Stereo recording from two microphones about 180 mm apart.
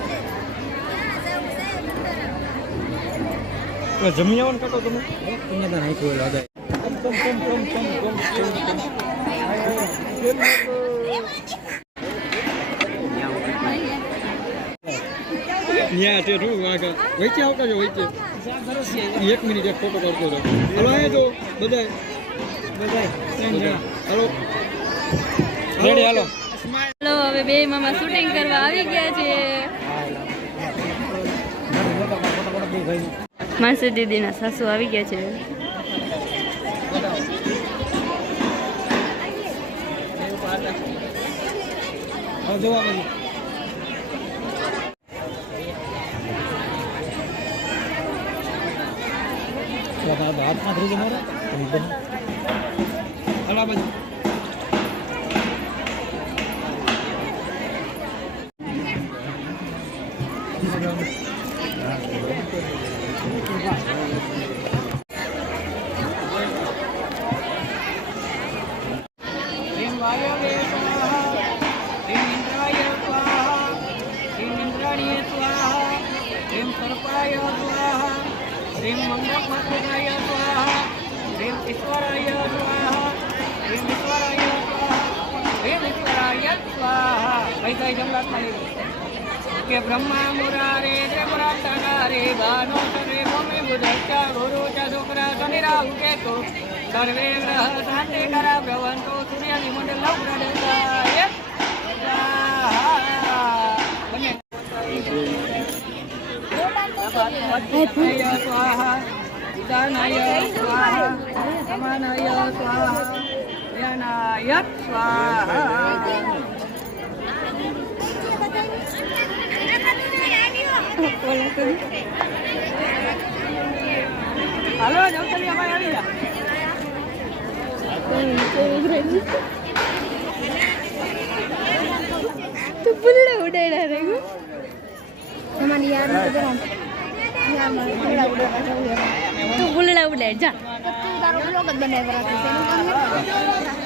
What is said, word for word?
જમી આવવાનું કાઢો તમે તમે નાખ્યું લાગે ત્યાં છે શું વાગા વચ્ચે આવતા વચ્ચે એક મિનિટ એક ફોટો કરતો હતો હલો અહીંયા જો બધા બધા હલો રેડી હાલો હલો હવે બે મામા શૂટિંગ કરવા આવી ગયા છે માસી દીદીના સાસુ આવી ગયા છે હાથમાં ધરી મારા હલા બાજુ Rim Manggak Matugaya Swaha Rim Iswaraya Swaha Rim Iswaraya Swaha Rim Iswaraya Swaha Baik baik jumlah kali Ke Brahma Murare Jabra Tanare Bano Sare Bhumi Buddhacha Guru Chasukra Sanira Uketu Sarve Graha Sante Kara Bravanto Surya Limandala Pradesa Yet Swaha Naya Swaha, Idanaya Swaha, Samanaya Swaha, Yanaya Swaha. Halo, jauh kali apa ya dia? Tu pulang udah dah regu. Sama dia ada berapa? Tu boleh lah boleh, jah. Tu taruh blok kat bandar berarti.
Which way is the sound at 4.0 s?
35° left (ahead or behind).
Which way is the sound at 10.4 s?
10° left (ahead or behind).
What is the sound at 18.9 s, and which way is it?
Speech, 75° left (ahead or behind).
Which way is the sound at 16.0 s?
65° left (ahead or behind).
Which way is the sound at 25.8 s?
50° left (ahead or behind).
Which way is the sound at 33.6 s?
10° left (ahead or behind).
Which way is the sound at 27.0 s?
5° right (ahead or behind).